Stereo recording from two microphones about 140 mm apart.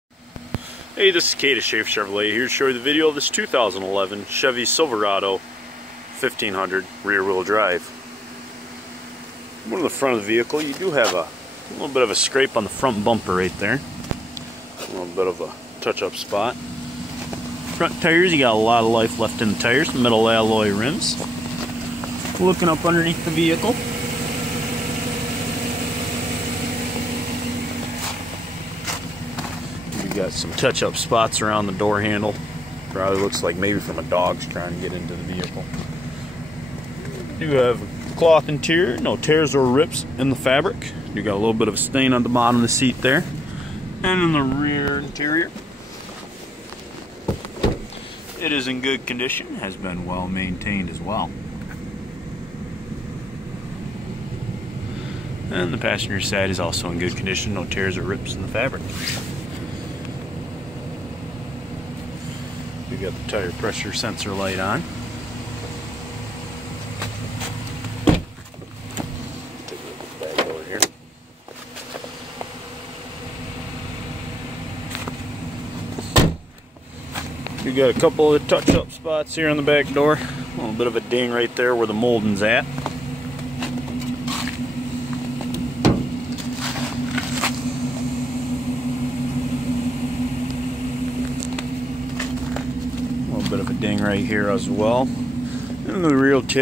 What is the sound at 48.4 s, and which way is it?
Speech, 10° left (ahead or behind).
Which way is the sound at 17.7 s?
10° right (ahead or behind).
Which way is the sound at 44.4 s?
25° left (ahead or behind).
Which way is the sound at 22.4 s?
25° right (ahead or behind).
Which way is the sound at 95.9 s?
10° right (ahead or behind).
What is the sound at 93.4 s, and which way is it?
Speech, 10° right (ahead or behind).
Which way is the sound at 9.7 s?
15° right (ahead or behind).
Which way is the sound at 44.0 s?
5° left (ahead or behind).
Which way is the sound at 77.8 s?
15° right (ahead or behind).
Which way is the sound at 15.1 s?
15° right (ahead or behind).